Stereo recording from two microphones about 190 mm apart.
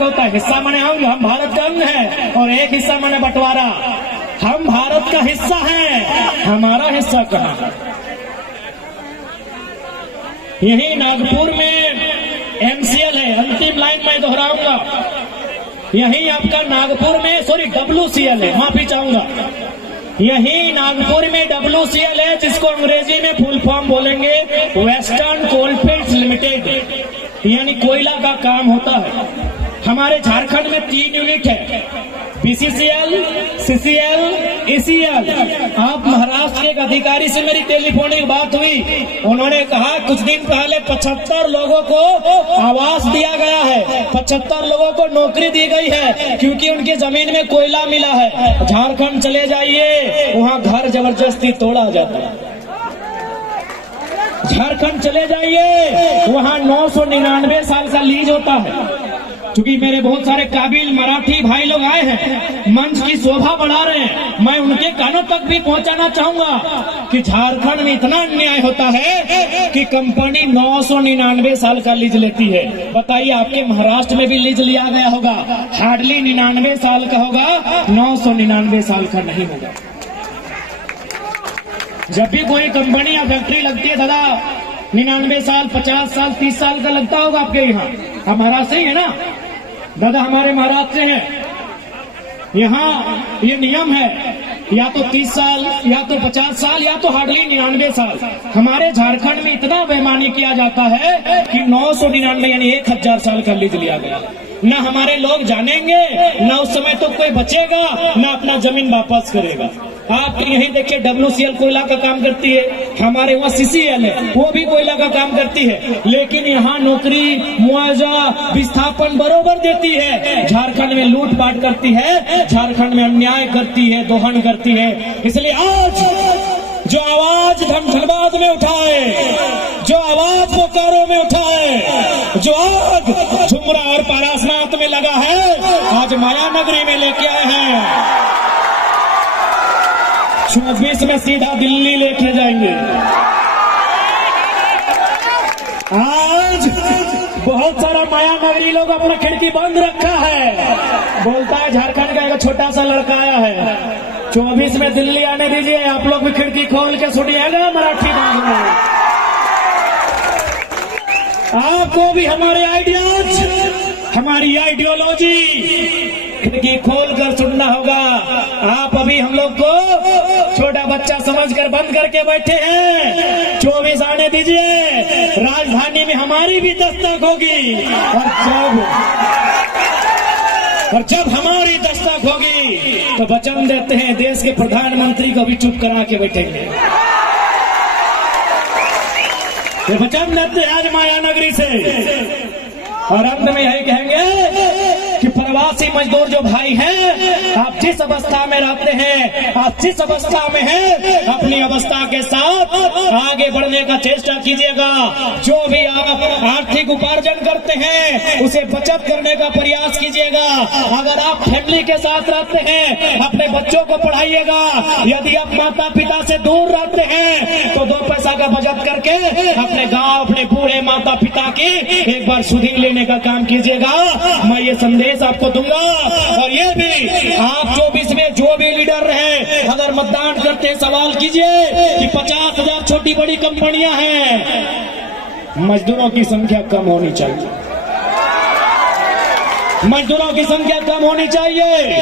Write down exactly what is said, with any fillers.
होता है हिस्सा माने अंग, हम भारत का अंग है, और एक हिस्सा माने बंटवारा। हम भारत का हिस्सा है, हमारा हिस्सा कहाँ? यही नागपुर में एमसीएल है, अंतिम लाइन मैं दोहराऊंगा। यही आपका नागपुर में सॉरी डब्ल्यूसीएल है, माफी चाहूंगा। यही नागपुर में डब्ल्यूसीएल है, जिसको अंग्रेजी में फुल फॉर्म बोलेंगे वेस्टर्न कोलफील्ड्स लिमिटेड, यानी कोयला का काम होता है। हमारे झारखंड में तीन यूनिट है, बीसीसीएल, सीसीएल, ईसीएल। आप महाराष्ट्र के एक अधिकारी से मेरी टेलीफोनिक बात हुई, उन्होंने कहा कुछ दिन पहले पचहत्तर लोगों को आवास दिया गया है, पचहत्तर लोगों को नौकरी दी गई है, क्योंकि उनकी जमीन में कोयला मिला है। झारखंड चले जाइए, वहाँ घर जबरदस्ती तोड़ा जाता है। झारखंड चले जाइए, वहाँ नौ सौ निन्यानवे साल का लीज होता है। क्योंकि मेरे बहुत सारे काबिल मराठी भाई लोग आए हैं, मंच की शोभा बढ़ा रहे हैं, मैं उनके कानों तक भी पहुंचाना चाहूंगा कि झारखंड में इतना अन्याय होता है कि कंपनी नौ सौ निन्यानवे साल का लीज लेती है। बताइए, आपके महाराष्ट्र में भी लीज लिया गया होगा, हार्डली निन्यानवे साल का होगा, नौ सौ निन्यानवे साल का नहीं होगा। जब भी कोई कंपनी या फैक्ट्री लगती है दादा, निन्यानवे साल, पचास साल, तीस साल का लगता होगा आपके यहाँ। आप महाराष्ट्र से ही है ना दादा? हमारे महाराष्ट्र से हैं। यहाँ ये नियम है, या तो तीस साल, या तो पचास साल, या तो हार्डली निन्यानवे साल। हमारे झारखंड में इतना बेईमानी किया जाता है कि नौ सौ निन्यानवे यानी एक हजार साल का लीज लिया गया। न हमारे लोग जानेंगे, न उस समय तो कोई बचेगा, न अपना जमीन वापस करेगा। आप यही देखिए, डब्ल्यूसीएल कोयला का काम करती है, हमारे वहाँ सीसीएल है, वो भी कोयला का काम करती है, लेकिन यहाँ नौकरी, मुआवजा, विस्थापन बरोबर देती है। झारखंड में लूट पाट करती है, झारखंड में अन्याय करती है, दोहन करती है। इसलिए आज जो आवाज धनबाद में उठाए, जो आवाज बोकारो में उठाए, जो आग झुमरा और पारासनाथ में लगा है, आज माया नगरी में लेके आए हैं। चौबीस में सीधा दिल्ली लेके जाएंगे। आज बहुत सारा माया नगरी लोग अपना खिड़की बंद रखा है, बोलता है झारखंड का एक छोटा सा लड़का आया है, चौबीस में दिल्ली आने दीजिए। आप लोग भी खिड़की खोल के सुनिएगा मराठी भाषा में। आपको भी हमारे आइडियाज, हमारी आइडियोलॉजी खिड़की खोल कर सुनना होगा। आप अभी हम लोग को छोटा बच्चा समझकर बंद करके बैठे हैं, चौबीस आने दीजिए, राजधानी में हमारी भी दस्तक होगी। और जब और जब हमारी दस्तक होगी तो वचन देते हैं देश के प्रधानमंत्री को भी चुप करा के बैठेंगे। ये वचन देते हैं आज माया नगरी से। और अंत में यही कहेंगे कि प्रवासी मजदूर जो भाई हैं, आप जिस अवस्था में रहते हैं, आप जिस अवस्था में हैं, अपनी अवस्था के साथ आगे बढ़ने का चेष्टा कीजिएगा। जो भी आप आर्थिक उपार्जन करते हैं, उसे बचत करने का प्रयास कीजिएगा। अगर आप फैमिली के साथ रहते हैं, अपने बच्चों को पढ़ाइएगा। यदि आप माता पिता से दूर रहते हैं, तो दो पैसा का बचत करके अपने गाँव, अपने बूढ़े माता पिता की एक बार सुधी लेने का काम कीजिएगा। मैं ये संदेश आपको दूंगा। और ये भी आप चौबीस में जो भी लीडर रहे, अगर मतदान करते हैं, सवाल कीजिए कि पचास हजार छोटी बड़ी कंपनियां हैं, मजदूरों की संख्या कम होनी चाहिए, मजदूरों की संख्या कम होनी चाहिए।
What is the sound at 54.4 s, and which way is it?
A man's voice, 35° right (ahead or behind).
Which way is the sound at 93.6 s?
20° right (ahead or behind).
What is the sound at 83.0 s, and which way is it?
A man's voice, 25° right (ahead or behind).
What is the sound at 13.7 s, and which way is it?
A man's voice, 30° right (ahead or behind).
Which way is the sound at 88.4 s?
25° right (ahead or behind).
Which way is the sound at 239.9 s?
40° right (ahead or behind).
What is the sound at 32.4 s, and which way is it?
A man's voice, 25° right (ahead or behind).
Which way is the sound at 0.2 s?
30° right (ahead or behind).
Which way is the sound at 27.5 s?
20° right (ahead or behind).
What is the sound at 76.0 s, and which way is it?
Speech, 55° right (ahead or behind).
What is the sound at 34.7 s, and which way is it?
A man's voice, 30° right (ahead or behind).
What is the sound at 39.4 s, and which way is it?
A man's voice, 35° right (ahead or behind).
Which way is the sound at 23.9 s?
25° right (ahead or behind).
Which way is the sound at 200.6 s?
35° right (ahead or behind).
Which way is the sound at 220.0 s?
40° right (ahead or behind).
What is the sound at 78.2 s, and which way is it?
A man's voice, 25° right (ahead or behind).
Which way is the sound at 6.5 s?
30° right (ahead or behind).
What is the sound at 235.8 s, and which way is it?
A man's voice, 40° right (ahead or behind).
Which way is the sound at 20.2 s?
30° right (ahead or behind).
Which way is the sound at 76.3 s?
30° right (ahead or behind).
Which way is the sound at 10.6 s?
25° right (ahead or behind).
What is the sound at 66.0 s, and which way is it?
A man's voice, 35° right (ahead or behind).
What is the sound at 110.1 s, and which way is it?
A man's voice, 35° right (ahead or behind).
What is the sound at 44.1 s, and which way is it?
A man's voice, 35° right (ahead or behind).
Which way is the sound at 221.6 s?
40° right (ahead or behind).